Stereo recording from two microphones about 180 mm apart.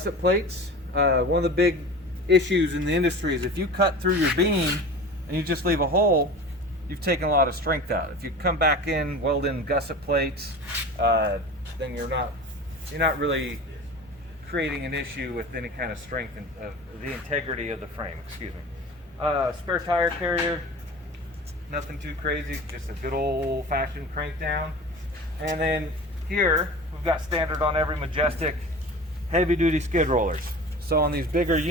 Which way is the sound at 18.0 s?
25° right (ahead or behind).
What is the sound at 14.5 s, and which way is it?
Speech, 75° right (ahead or behind).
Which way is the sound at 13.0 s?
90° right.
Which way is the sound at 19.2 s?
25° right (ahead or behind).